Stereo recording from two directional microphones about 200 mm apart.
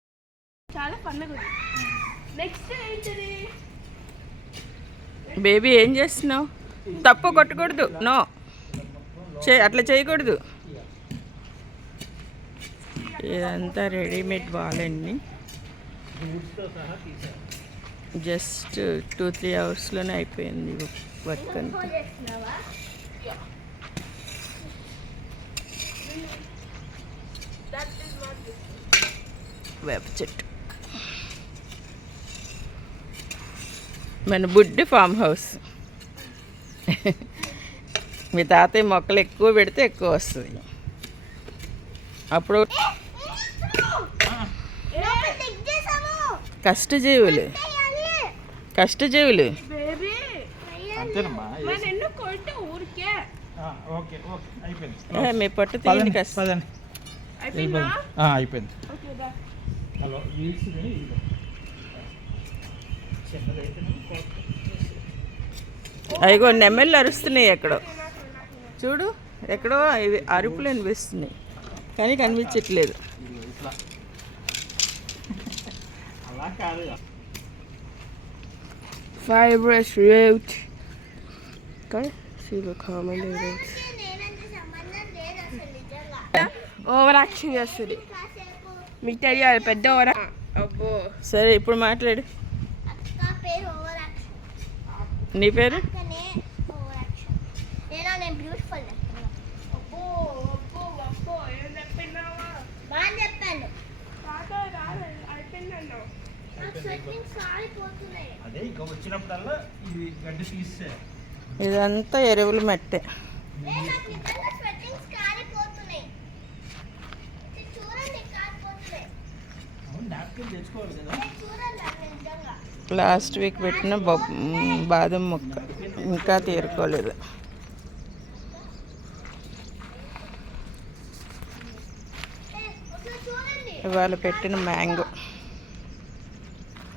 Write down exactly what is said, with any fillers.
చాలా ఫన్గా ఉంది. నెక్స్ట్ ఏంటది? బేబీ ఏం చేస్తున్నావు? తప్పు కొట్టకూడదు. నో, చే అట్లా చేయకూడదు. ఇదంతా రెడీమేడ్ బాల్ అండి. జస్ట్ టూ త్రీ అవర్స్లోనే అయిపోయింది వర్క్ అంతా. వేప చెట్టు మన బుడ్డి ఫామ్ హౌస్. మీ తాతయ్య మొక్కలు ఎక్కువ పెడితే ఎక్కువ వస్తుంది. అప్పుడు కష్టజీవులు కష్టజీవులు మీ పట్టు తీయండి. కష్టం అయిపోయింది. అయ్యో నెమ్మళ్ళు అరుస్తున్నాయి ఎక్కడో. చూడు ఎక్కడో ఇవి అరుపులు అనిపిస్తున్నాయి కానీ కనిపించట్లేదు. Fibrous root. Okay, see the common roots. Overaction చేస్తుంది. మీకు తెలియాలి పెద్ద ఓవరా. అబ్బో సరే ఇప్పుడు మాట్లాడు. నీ పేరు? ఇదంతా ఎరువులు మట్టే. లాస్ట్ వీక్ పెట్టిన బాదం మొక్క ఇంకా తీరుకోలేదు. ఇవాళ పెట్టిన మ్యాంగో.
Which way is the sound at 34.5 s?
Centre (ahead or behind).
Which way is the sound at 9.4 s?
10° right (ahead or behind).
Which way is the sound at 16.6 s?
50° right (ahead or behind).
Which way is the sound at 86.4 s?
55° right (ahead or behind).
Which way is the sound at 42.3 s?
5° right (ahead or behind).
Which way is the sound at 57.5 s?
25° right (ahead or behind).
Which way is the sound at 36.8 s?
5° right (ahead or behind).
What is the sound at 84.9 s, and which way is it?
Children playing, 45° left (ahead or behind).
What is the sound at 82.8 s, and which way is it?
A woman's voice, 10° right (ahead or behind).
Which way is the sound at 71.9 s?
30° right (ahead or behind).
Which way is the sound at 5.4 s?
5° right (ahead or behind).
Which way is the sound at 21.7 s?
40° right (ahead or behind).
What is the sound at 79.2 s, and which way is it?
Speech, 25° right (ahead or behind).